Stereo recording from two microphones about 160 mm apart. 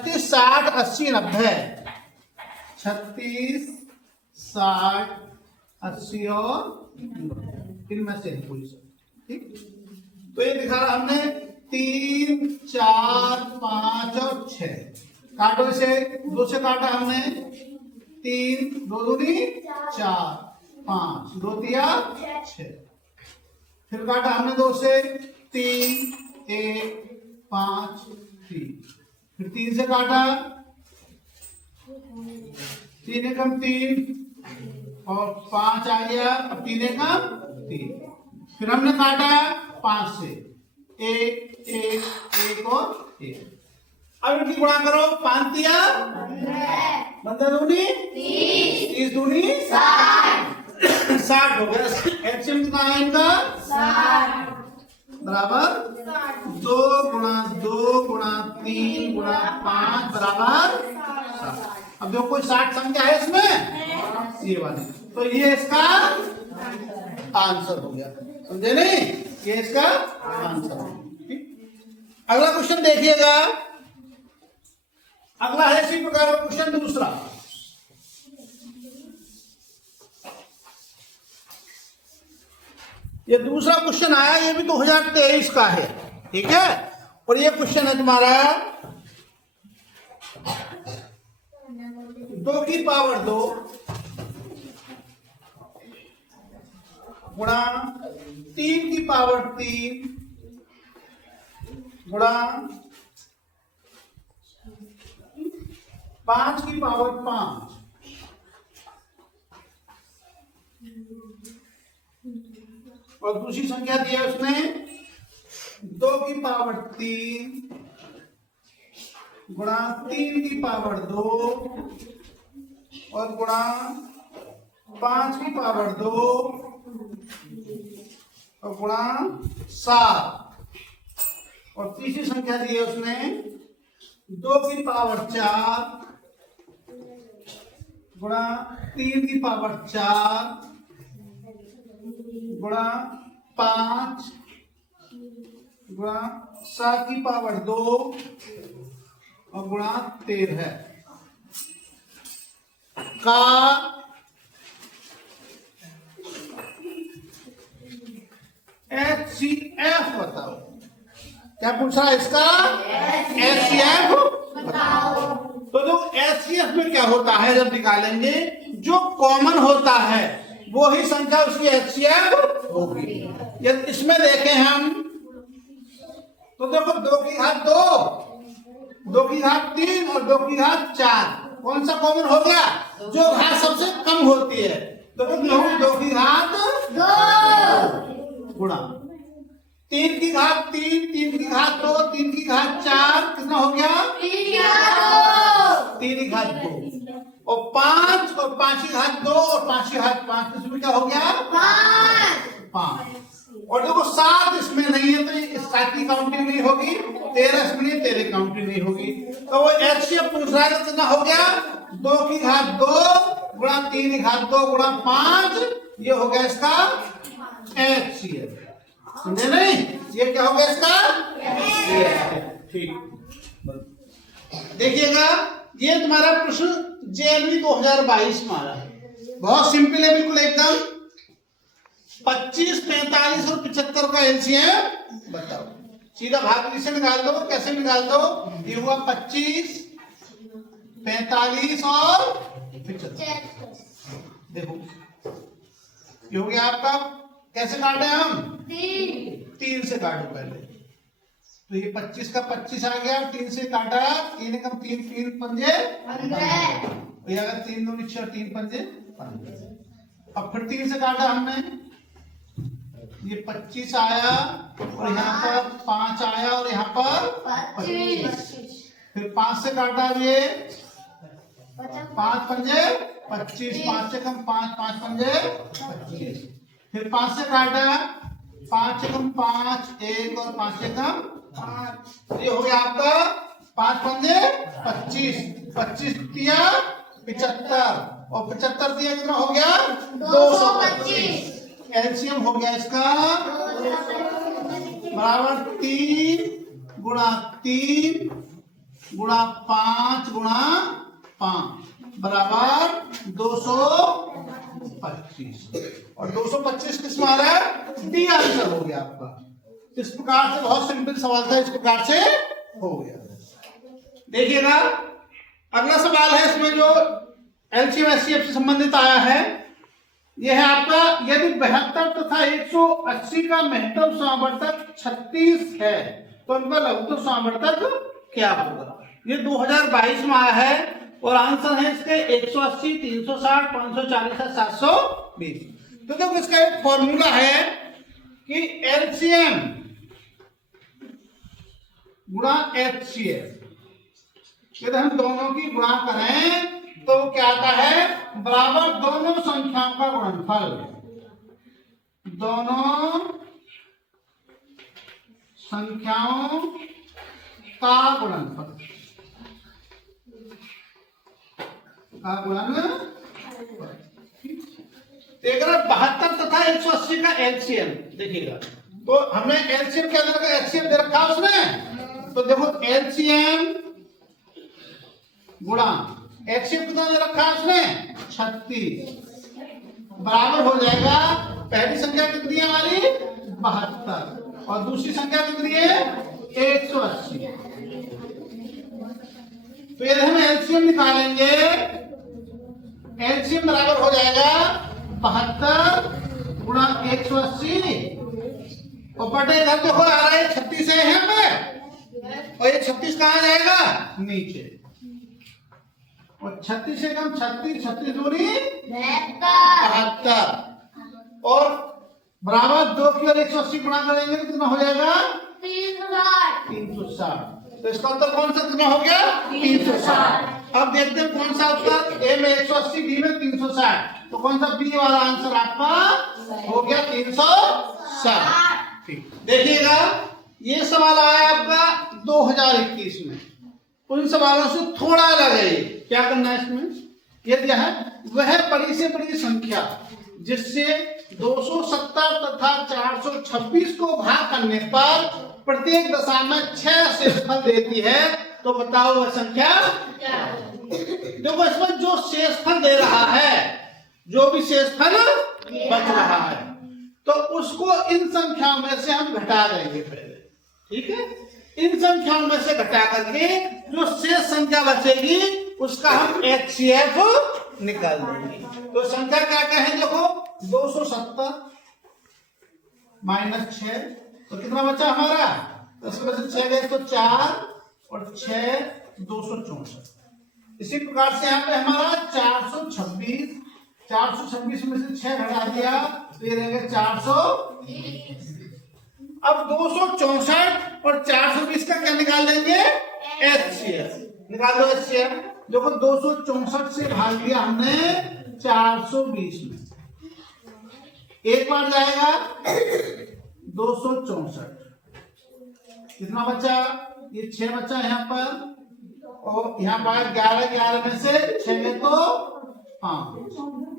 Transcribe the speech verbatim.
छत्तीस साठ अस्सी नब्बे, छत्तीस साठ अस्सी और इनमें से कोई सा, ठीक। तो ये दिखा रहा हमने तीन चार पांच और छह, काटो से, दो से काटा हमने, तीन दो दूनी चार, पांच दो दिया छह, फिर काटा हमने दो से, तीन एक पांच तीन, फिर तीन से काटा, तीन एकम तीन और पांच आ गया, अब तीन एकम तीन, फिर हमने काटा पांच से, एक एक एक और एक। अब इनकी गुणा करो, पांच दिया पंद्रह दूनी तीस, तीस दूनी साठ, साठ हो गया। एलसीएम कितना है इनका? साठ बराबर दो गुणा दो गुणा तीन गुणा पांच बराबर साठ। अब जो कोई साठ संख्या है इसमें ये वाली, तो ये इसका आंसर हो गया, समझे नहीं? ये इसका आंसर हो गया। अगला क्वेश्चन देखिएगा, अगला है इसी प्रकार का क्वेश्चन दूसरा। ये दूसरा क्वेश्चन आया, ये भी दो हज़ार तेईस का है, ठीक है। और ये क्वेश्चन है तुम्हारा दो की पावर दो गुणा तीन की पावर तीन गुणा पांच की पावर पांच और दूसरी संख्या दी है उसमें दो की पावर तीन गुणा तीन की पावर दो और गुणा पांच की पावर दो और गुणा सात और तीसरी संख्या दी है उसमें दो की पावर चार गुणा तीन की पावर चार गुणा पांच गुणा सात की पावर दो और गुणा तेरह का एच सी एफ बताओ। क्या पूछ रहा है इसका? एच सी एफ बताओ। तो जो एच सी एफ में क्या होता है, जब निकालेंगे जो कॉमन होता है वो ही संख्या उसकी एच सी एफ होगी। यदि इसमें देखें हम तो देखो दो की घात दो, दो की घात तीन और दो की घात चार, कौन सा कॉमन हो गया? जो घात सबसे कम होती है। तो दो की घात दो गुणा तीन की घात तीन, तीन की घात दो, तीन की घात चार, कितना हो गया? तीन की घात दो और पांच और पांच की घात दो और पांच की घात पांच, इसमें क्या हो गया? पांच। और देखो सात इसमें नहीं है तो इस सात की काउंटिंग नहीं होगी, तेरह इसमें नहीं, तेरह काउंटिंग नहीं होगी। तो वो एच सी एफ पूछ रहा है तो कितना हो गया? दो की घात दो गुणा तीन की घात दो गुणा पांच, ये हो गया इसका एच सी एफ। समझे नहीं? ये क्या होगा इसका? ठीक, देखिएगा ये तुम्हारा प्रश्न जेएलवी दो हज़ार बाईस में आया है, बहुत सिंपल है बिल्कुल एकदम। पच्चीस पैंतालीस और पिछहत्तर का एलसीएम बताओ। सीधा भाग से निकाल दो, कैसे निकाल दो? ये हुआ पच्चीस पैंतालीस और पिछहत्तर। देखो ये हो गया आपका, कैसे काटे हम? तीन, तीन से काटो पहले। तो ये पच्चीस का पच्चीस आ गया, तीन से काटा, तीन कम तीन, तीन पंजे पंद्रह, अगर तीन दो छह, तीन पंजे पंद्रह। अब फिर तीन से काटा हमने, ये पच्चीस आया और यहाँ पर पांच आया और यहाँ पर पच्चीस। फिर पांच से काटा ये पांच पंजे पच्चीस, पांच से कम पांच, पांच पंजे पच्चीस। फिर पांच से काटा पांच से कम पांच, एक और पांच से कम पांच। ये हो गया आपका पांच पंजे पच्चीस, पच्चीस दिया पिछहत्तर और पिछहत्तर दिया कितना हो गया दो सौ पच्चीस। एलसीएम हो गया इसका बराबर तीन गुणा तीन गुणा पांच गुणा पांच बराबर दो सौ पच्चीस। और दो सौ पच्चीस किस में आ रहा है डी आंसर हो गया आपका। इस प्रकार से बहुत सिंपल सवाल था, इस प्रकार से हो गया। देखिएगा अगला सवाल है, इसमें जो एलसीएम एचसीएफ से संबंधित आया है यह है आपका, यदि बहत्तर तथा एक सौ अस्सी का महत्तम सामर्थ्य छत्तीस है तो इनका लघुत्तम सामर्थ्य क्या होगा। ये दो हज़ार बाईस में आया है और आंसर है इसके एक सौ अस्सी, तीन सौ साठ, पाँच सौ चालीस और सात सौ बीस। तो देखो इसका एक फॉर्मूला है कि एलसीएम गुणा एचसीएफ, यदि हम दोनों की गुणा करें तो क्या आता है बराबर दोनों संख्याओं का गुणनफल, दोनों संख्याओं का गुणनफल का गुणनफल। अगर बहत्तर तथा एक सौ अस्सी का एलसीएम देखिएगा तो हमने एलसीएम के अंदर का एचसीएम दे रखा उसने, तो देखो एलसीएम गुणा एचसीएफ कितना दे रखा है उसने छत्तीस बराबर हो जाएगा। पहली संख्या कितनी है हमारी बहत्तर और दूसरी संख्या कितनी है एक सौ अस्सी। तो यदि हम एलसीएम निकालेंगे एलसीएम बराबर हो जाएगा बहत्तर गुणा एक सौ अस्सी और बटे इधर देखो आ रहा है छत्तीस है यहाँ पे और ये छत्तीस कहाँ जाएगा नीचे और छत्तीस से कम छत्तीस, छत्तीस दूनी बहत्तर और बराबर दो की और एक सौ अस्सी गुणा करेंगे तो कितना हो जाएगा तीन सौ साठ। तो इसका उत्तर कौन सा कितना हो गया तीन सौ साठ। अब देखते हैं कौन सा उत्तर, ए में एक सौ अस्सी, बी में तीन सौ साठ, तो कौन सा बी वाला आंसर आपका हो गया तीन सौ साठ। ठीक, देखिएगा ये सवाल आया आपका दो हज़ार इक्कीस में, उन सवालों से थोड़ा अलग है। क्या करना है इसमें, यदि है वह बड़ी से बड़ी संख्या जिससे दो सौ सत्तर तथा चार सौ छब्बीस को भाग करने पर प्रत्येक दशा में छह शेषफल देती है तो बताओ वह संख्या क्या है। देखो इसमें जो शेषफल दे रहा है, जो भी शेषफल बच रहा है तो उसको इन संख्याओं में से हम घटा देंगे पहले। ठीक है, इन संख्याओं में से घटा करके जो शेष संख्या बचेगी उसका हम एचसीएफ निकाल देंगे। तो संख्या क्या क्या है देखो दो सौ सत्तर माइनस छह तो कितना बचा हमारा, इसमें से छह गए तो चार और छह दो सौ चौसठ। इसी प्रकार से यहाँ पे हमारा चार सौ छब्बीस, चार सौ छब्बीस में से छह घटा दिया तो ये रहेगा चार सौ। अब दो सौ चौसठ और चार सौ बीस का क्या निकाल देंगे एचसीएफ, निकाल दो एचसीएफ। देखो दो सौ चौसठ से भाग दिया हमने चार सौ बीस में, एक बार जाएगा दो सौ चौसठ, कितना बचा ये छह बचा यहाँ पर और यहाँ पर ग्यारह, ग्यारह में से छह में तो पांच।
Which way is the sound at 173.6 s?
40° left (ahead or behind).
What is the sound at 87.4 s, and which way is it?
A man's voice, 30° left (ahead or behind).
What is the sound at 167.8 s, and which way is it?
A woman's voice, 20° right (ahead or behind).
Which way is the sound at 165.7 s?
45° right (ahead or behind).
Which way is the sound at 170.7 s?
20° left (ahead or behind).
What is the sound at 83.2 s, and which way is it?
A man's voice, 35° left (ahead or behind).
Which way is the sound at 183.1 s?
40° left (ahead or behind).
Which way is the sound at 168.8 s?
Centre (ahead or behind).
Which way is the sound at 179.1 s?
20° left (ahead or behind).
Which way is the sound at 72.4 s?
40° left (ahead or behind).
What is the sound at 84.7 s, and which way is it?
Speech, 20° left (ahead or behind).